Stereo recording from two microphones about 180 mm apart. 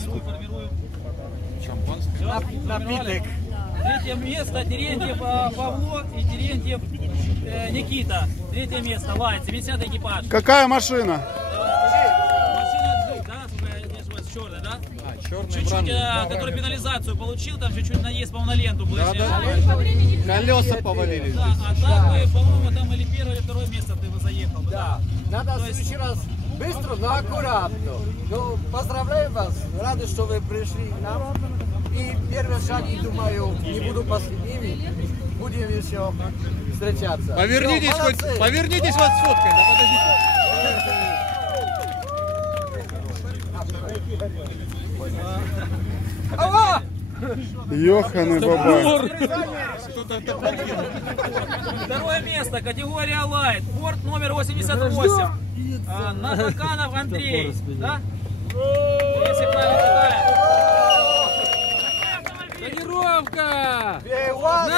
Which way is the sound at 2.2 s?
5° left (ahead or behind).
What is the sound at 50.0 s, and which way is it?
Speech, 75° left (ahead or behind).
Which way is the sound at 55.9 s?
10° right (ahead or behind).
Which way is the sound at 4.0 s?
10° right (ahead or behind).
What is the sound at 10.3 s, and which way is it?
Speech, 5° left (ahead or behind).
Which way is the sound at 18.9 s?
50° left (ahead or behind).